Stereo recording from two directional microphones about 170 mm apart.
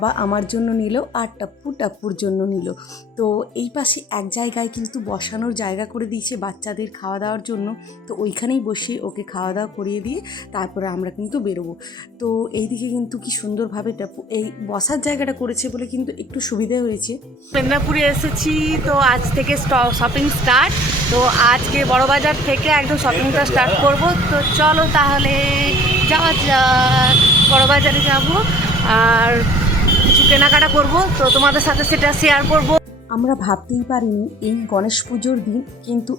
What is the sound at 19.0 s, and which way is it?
Speech, centre (ahead or behind).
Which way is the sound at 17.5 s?
Centre (ahead or behind).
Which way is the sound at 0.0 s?
30° left (ahead or behind).